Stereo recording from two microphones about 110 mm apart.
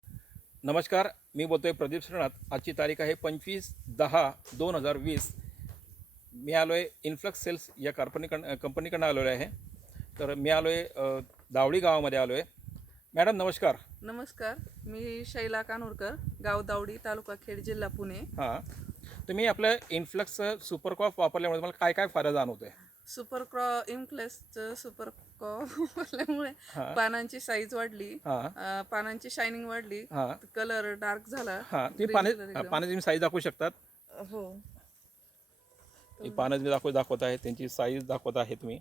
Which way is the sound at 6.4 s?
10° left (ahead or behind).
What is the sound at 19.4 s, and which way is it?
Speech, 10° left (ahead or behind).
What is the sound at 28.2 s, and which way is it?
Speech, 5° left (ahead or behind).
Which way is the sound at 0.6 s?
10° left (ahead or behind).